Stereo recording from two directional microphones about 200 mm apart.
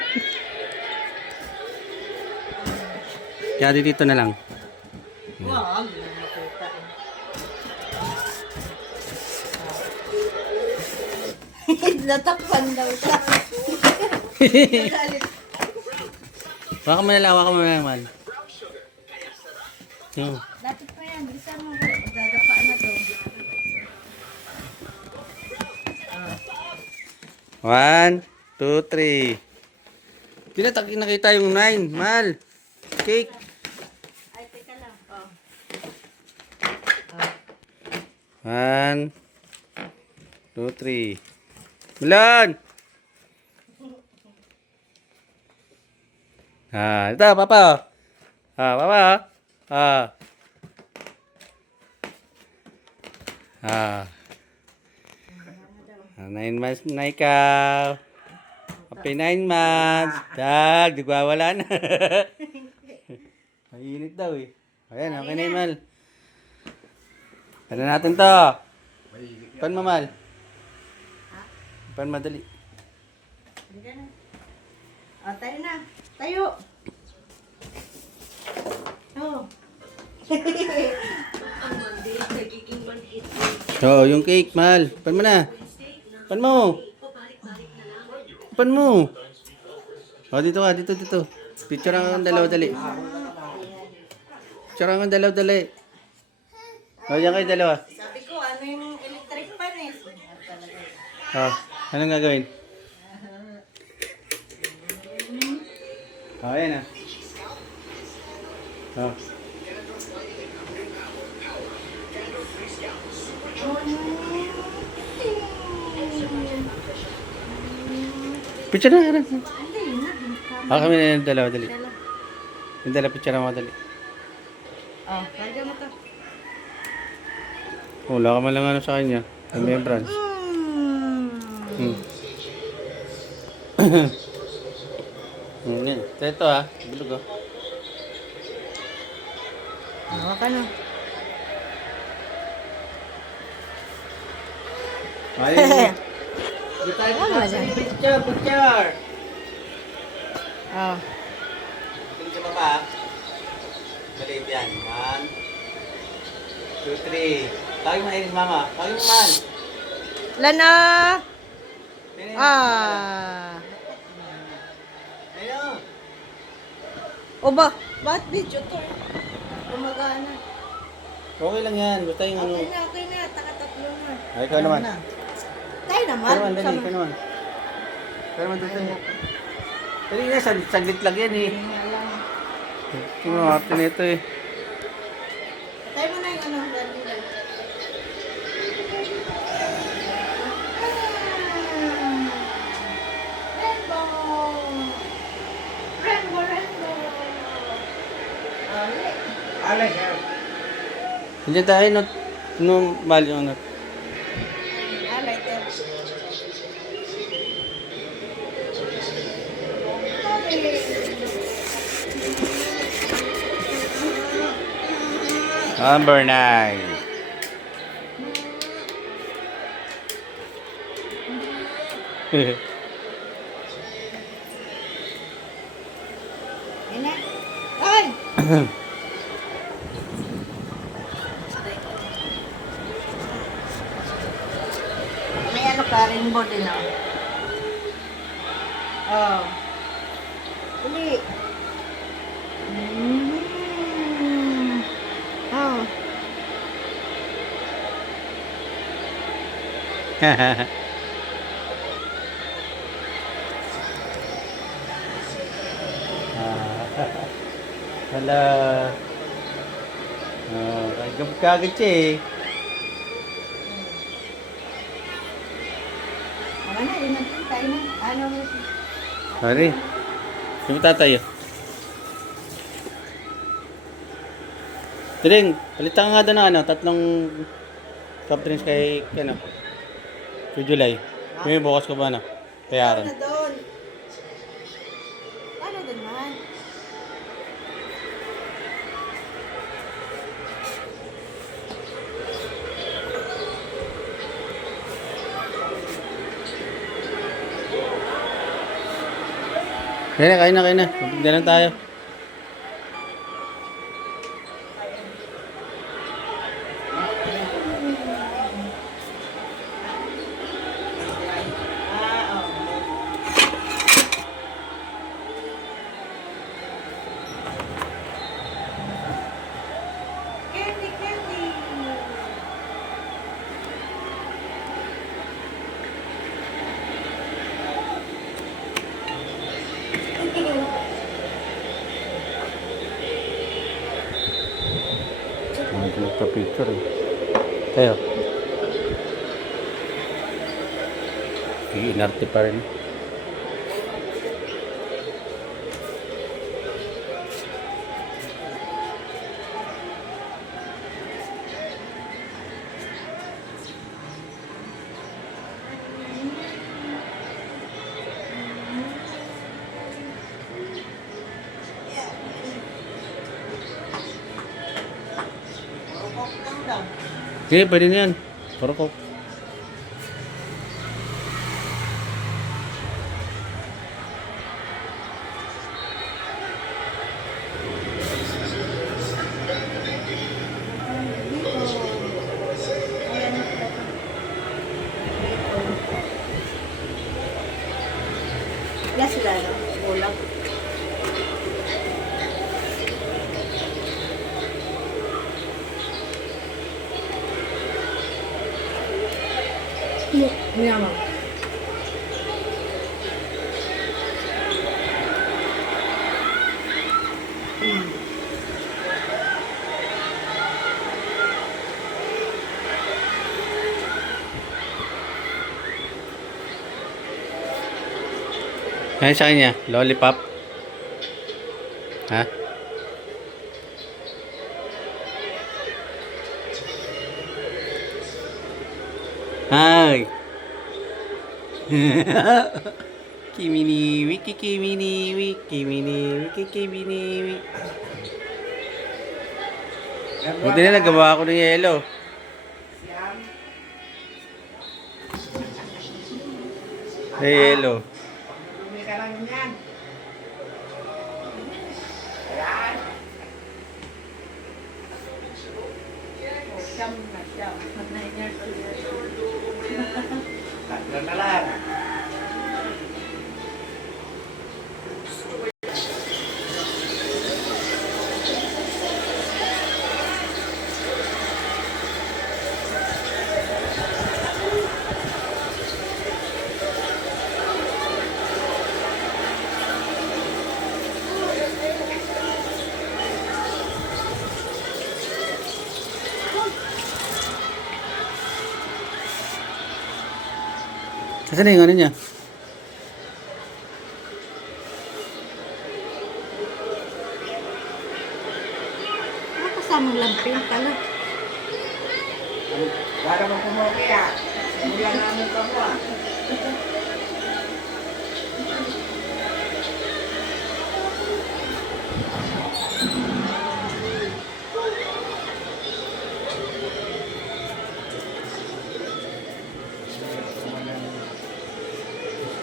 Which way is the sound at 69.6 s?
Centre (ahead or behind).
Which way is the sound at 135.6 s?
15° right (ahead or behind).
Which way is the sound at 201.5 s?
20° left (ahead or behind).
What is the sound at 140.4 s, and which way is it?
Speech, 50° right (ahead or behind).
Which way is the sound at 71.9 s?
5° left (ahead or behind).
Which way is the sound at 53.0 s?
5° left (ahead or behind).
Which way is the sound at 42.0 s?
10° left (ahead or behind).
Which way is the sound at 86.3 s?
25° right (ahead or behind).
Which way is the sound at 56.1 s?
Centre (ahead or behind).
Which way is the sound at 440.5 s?
5° left (ahead or behind).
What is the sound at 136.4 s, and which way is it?
Speech, centre (ahead or behind).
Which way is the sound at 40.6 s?
10° left (ahead or behind).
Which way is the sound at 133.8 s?
25° right (ahead or behind).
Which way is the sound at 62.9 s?
Centre (ahead or behind).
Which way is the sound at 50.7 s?
5° left (ahead or behind).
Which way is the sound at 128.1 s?
Centre (ahead or behind).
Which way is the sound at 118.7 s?
Centre (ahead or behind).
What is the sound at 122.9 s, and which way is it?
Speech, 5° left (ahead or behind).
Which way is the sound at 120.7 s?
Centre (ahead or behind).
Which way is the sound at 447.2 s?
10° left (ahead or behind).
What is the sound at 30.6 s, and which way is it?
Speech, 25° left (ahead or behind).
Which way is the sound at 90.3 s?
35° right (ahead or behind).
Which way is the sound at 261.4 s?
Centre (ahead or behind).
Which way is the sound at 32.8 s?
10° left (ahead or behind).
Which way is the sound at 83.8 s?
40° right (ahead or behind).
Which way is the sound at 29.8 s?
15° left (ahead or behind).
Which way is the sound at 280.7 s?
35° left (ahead or behind).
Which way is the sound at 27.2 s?
10° left (ahead or behind).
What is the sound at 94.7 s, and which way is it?
Speech, 45° right (ahead or behind).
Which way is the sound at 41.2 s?
10° right (ahead or behind).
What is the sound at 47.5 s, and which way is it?
Speech, 20° left (ahead or behind).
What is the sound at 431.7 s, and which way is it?
Mantra, 5° left (ahead or behind).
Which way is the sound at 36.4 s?
10° left (ahead or behind).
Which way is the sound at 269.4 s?
20° right (ahead or behind).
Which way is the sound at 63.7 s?
15° left (ahead or behind).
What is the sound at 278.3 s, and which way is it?
A man's voice, 40° left (ahead or behind).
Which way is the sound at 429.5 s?
5° left (ahead or behind).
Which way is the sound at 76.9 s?
60° right (ahead or behind).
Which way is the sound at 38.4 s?
10° left (ahead or behind).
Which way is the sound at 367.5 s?
30° left (ahead or behind).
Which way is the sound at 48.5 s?
10° left (ahead or behind).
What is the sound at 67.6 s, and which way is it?
Speech, 10° left (ahead or behind).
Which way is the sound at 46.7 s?
5° left (ahead or behind).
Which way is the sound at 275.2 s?
35° left (ahead or behind).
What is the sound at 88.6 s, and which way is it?
A man's voice, 35° right (ahead or behind).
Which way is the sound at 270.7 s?
40° left (ahead or behind).